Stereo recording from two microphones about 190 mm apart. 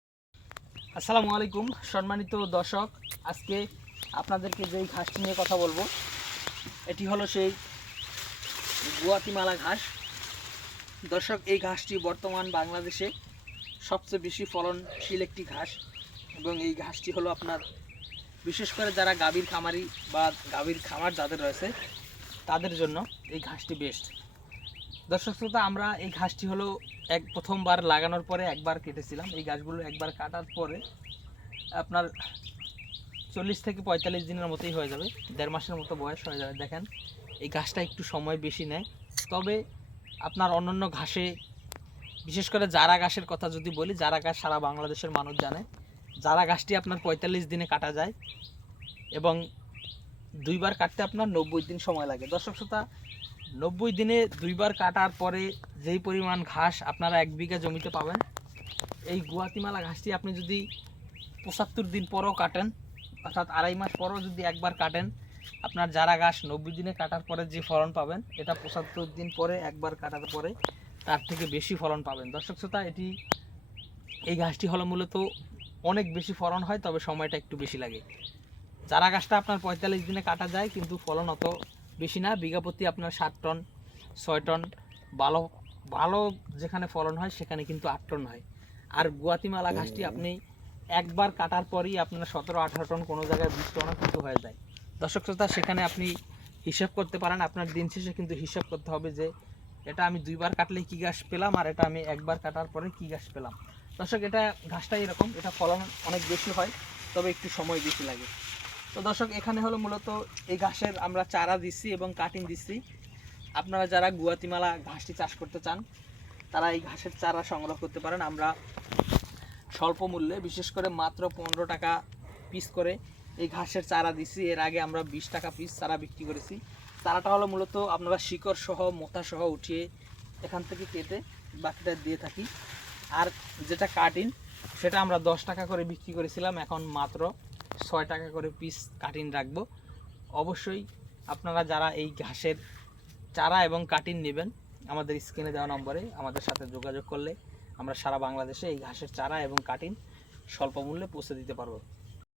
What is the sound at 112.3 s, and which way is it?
Speech, 10° right (ahead or behind).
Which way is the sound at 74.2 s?
5° right (ahead or behind).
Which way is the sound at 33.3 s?
Centre (ahead or behind).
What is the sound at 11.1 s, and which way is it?
Speech, centre (ahead or behind).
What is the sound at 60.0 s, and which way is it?
Speech, 15° right (ahead or behind).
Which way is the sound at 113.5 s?
5° left (ahead or behind).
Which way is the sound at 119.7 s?
Centre (ahead or behind).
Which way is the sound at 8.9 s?
Centre (ahead or behind).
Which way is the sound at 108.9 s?
Centre (ahead or behind).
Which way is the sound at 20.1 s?
10° left (ahead or behind).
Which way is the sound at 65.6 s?
Centre (ahead or behind).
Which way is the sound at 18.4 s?
Centre (ahead or behind).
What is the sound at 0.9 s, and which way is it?
Speech, centre (ahead or behind).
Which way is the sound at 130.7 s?
10° right (ahead or behind).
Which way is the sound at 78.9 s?
Centre (ahead or behind).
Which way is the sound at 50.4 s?
5° right (ahead or behind).